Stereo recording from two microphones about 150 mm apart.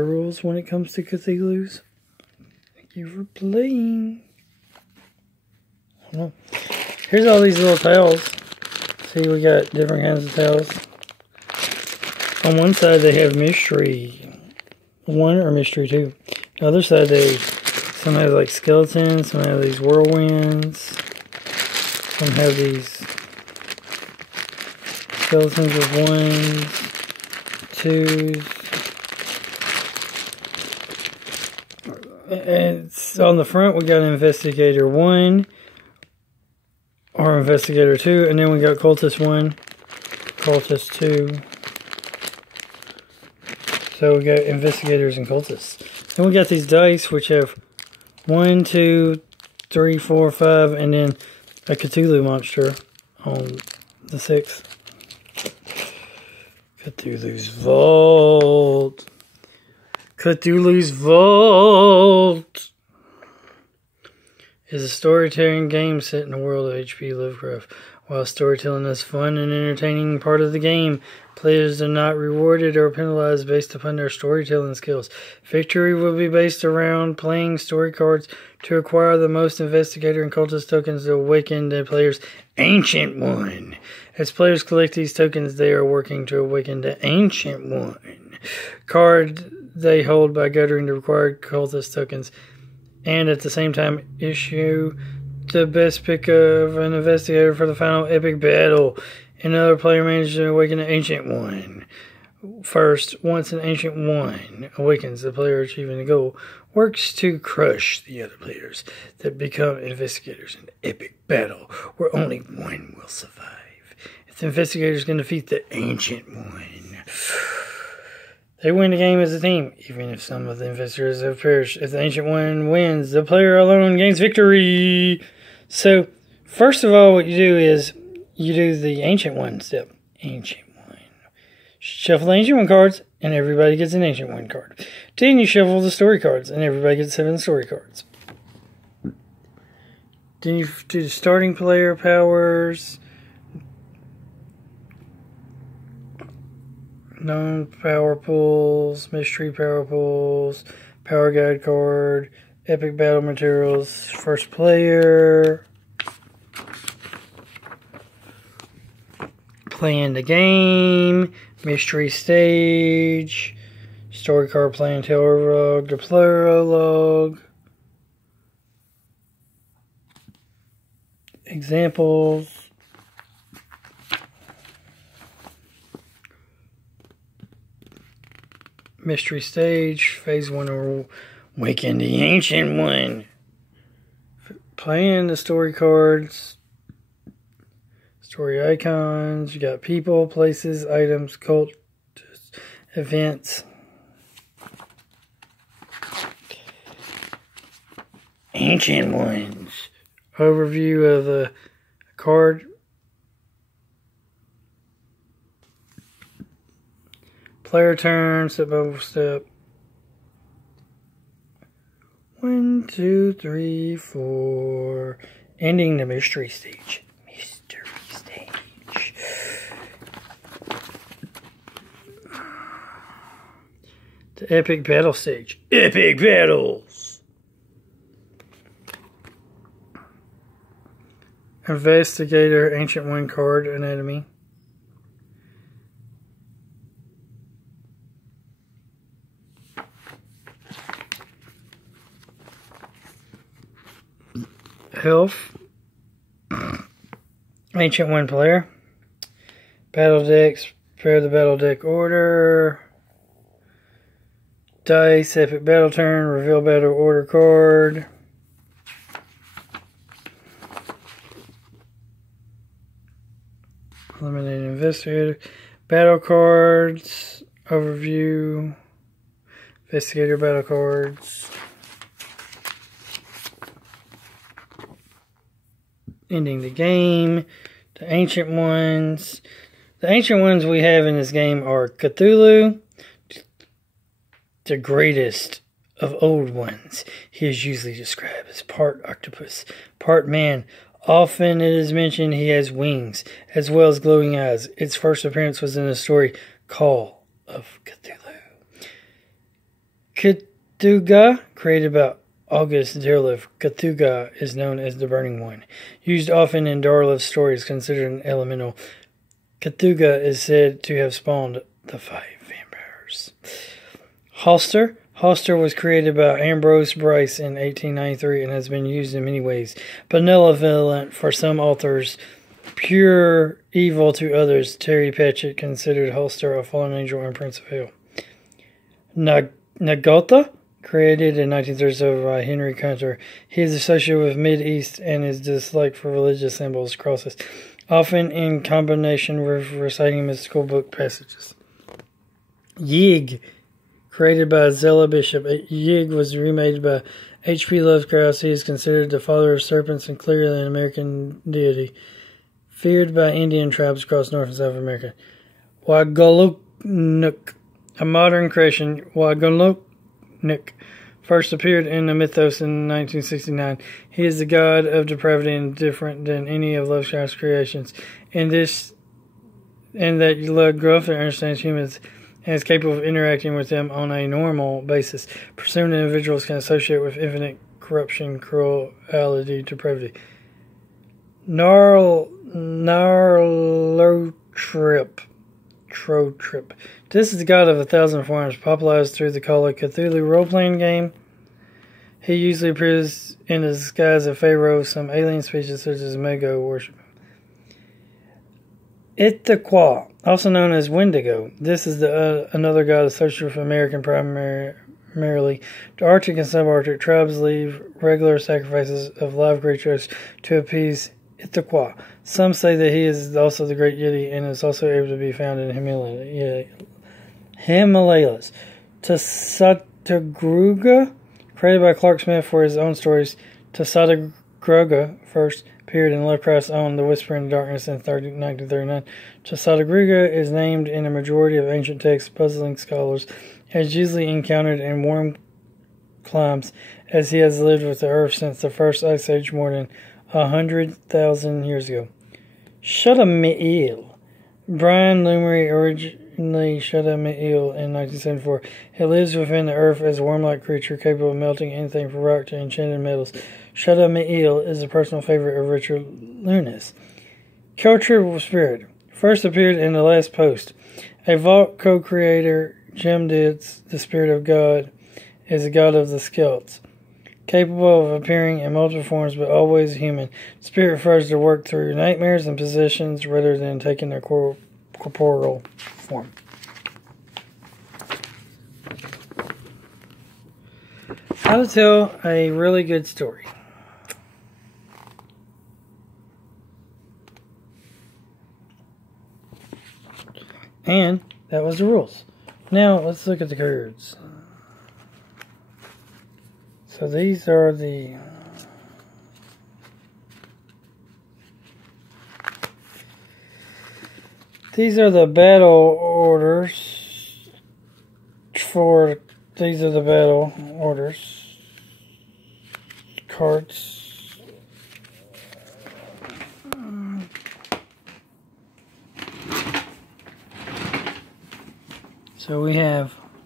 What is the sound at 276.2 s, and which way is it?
Speech, centre (ahead or behind).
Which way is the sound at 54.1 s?
50° left (ahead or behind).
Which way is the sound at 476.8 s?
20° left (ahead or behind).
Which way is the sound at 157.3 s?
35° left (ahead or behind).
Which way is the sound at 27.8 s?
20° left (ahead or behind).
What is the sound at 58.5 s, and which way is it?
Speech, 40° left (ahead or behind).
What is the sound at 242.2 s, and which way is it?
Walk, 15° left (ahead or behind).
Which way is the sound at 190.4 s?
15° left (ahead or behind).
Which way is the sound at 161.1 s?
5° left (ahead or behind).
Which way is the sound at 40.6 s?
50° left (ahead or behind).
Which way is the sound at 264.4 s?
5° left (ahead or behind).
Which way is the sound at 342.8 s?
25° left (ahead or behind).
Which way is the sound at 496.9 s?
25° left (ahead or behind).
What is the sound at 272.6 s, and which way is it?
Shuffling cards, 20° left (ahead or behind).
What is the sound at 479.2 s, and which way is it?
Biting, 20° left (ahead or behind).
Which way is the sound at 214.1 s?
10° left (ahead or behind).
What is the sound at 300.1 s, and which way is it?
Speech, centre (ahead or behind).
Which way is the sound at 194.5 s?
40° left (ahead or behind).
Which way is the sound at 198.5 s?
10° left (ahead or behind).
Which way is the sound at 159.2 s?
5° left (ahead or behind).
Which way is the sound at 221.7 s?
Centre (ahead or behind).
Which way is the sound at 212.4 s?
10° left (ahead or behind).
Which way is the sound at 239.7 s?
15° left (ahead or behind).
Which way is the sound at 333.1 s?
Centre (ahead or behind).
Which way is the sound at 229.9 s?
15° left (ahead or behind).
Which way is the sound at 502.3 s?
15° left (ahead or behind).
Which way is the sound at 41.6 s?
20° left (ahead or behind).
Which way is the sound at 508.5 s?
30° left (ahead or behind).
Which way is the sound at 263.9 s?
25° left (ahead or behind).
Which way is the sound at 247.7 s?
5° left (ahead or behind).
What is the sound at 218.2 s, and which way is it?
Walk, 10° left (ahead or behind).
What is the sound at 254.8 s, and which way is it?
Speech, 10° left (ahead or behind).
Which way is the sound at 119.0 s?
Centre (ahead or behind).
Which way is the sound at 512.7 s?
30° left (ahead or behind).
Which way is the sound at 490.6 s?
25° left (ahead or behind).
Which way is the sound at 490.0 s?
40° left (ahead or behind).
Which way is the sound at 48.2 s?
55° left (ahead or behind).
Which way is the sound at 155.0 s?
20° left (ahead or behind).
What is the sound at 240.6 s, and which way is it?
Biting, 5° left (ahead or behind).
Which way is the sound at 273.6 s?
20° left (ahead or behind).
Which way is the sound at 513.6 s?
35° left (ahead or behind).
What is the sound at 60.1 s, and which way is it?
Speech, 15° left (ahead or behind).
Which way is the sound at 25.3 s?
15° left (ahead or behind).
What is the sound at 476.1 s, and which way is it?
Speech, 20° left (ahead or behind).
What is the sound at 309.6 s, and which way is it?
Speech, centre (ahead or behind).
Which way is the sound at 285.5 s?
Centre (ahead or behind).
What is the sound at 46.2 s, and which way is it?
Speech, 45° left (ahead or behind).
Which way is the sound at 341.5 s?
20° left (ahead or behind).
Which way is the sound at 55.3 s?
55° left (ahead or behind).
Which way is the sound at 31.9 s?
45° left (ahead or behind).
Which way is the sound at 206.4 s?
10° left (ahead or behind).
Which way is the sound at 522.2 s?
35° left (ahead or behind).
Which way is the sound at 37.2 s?
50° left (ahead or behind).